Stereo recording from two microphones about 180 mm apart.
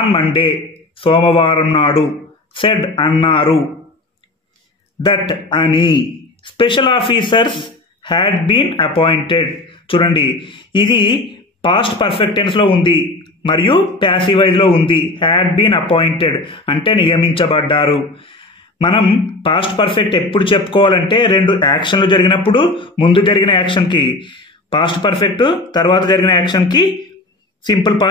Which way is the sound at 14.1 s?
30° left (ahead or behind).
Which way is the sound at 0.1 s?
30° left (ahead or behind).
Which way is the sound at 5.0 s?
25° left (ahead or behind).